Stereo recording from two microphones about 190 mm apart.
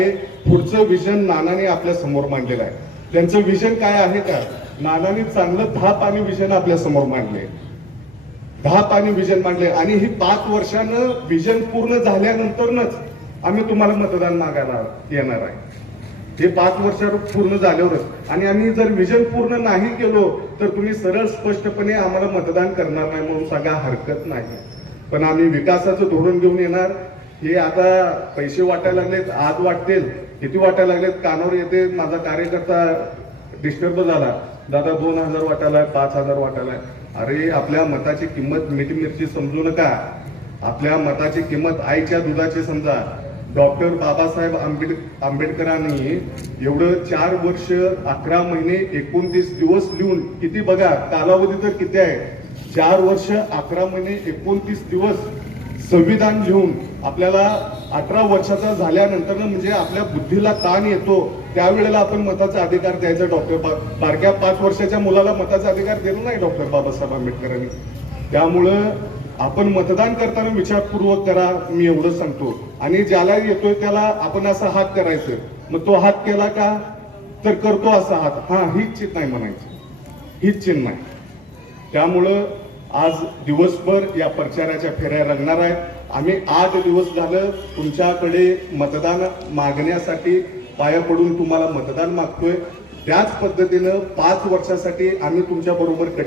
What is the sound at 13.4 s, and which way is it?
A man's voice, 50° right (ahead or behind).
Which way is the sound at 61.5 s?
45° right (ahead or behind).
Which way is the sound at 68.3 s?
45° right (ahead or behind).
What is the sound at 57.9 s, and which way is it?
A man's voice, 45° right (ahead or behind).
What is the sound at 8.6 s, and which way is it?
A man's voice, 45° right (ahead or behind).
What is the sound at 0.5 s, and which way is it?
A man's voice, 45° right (ahead or behind).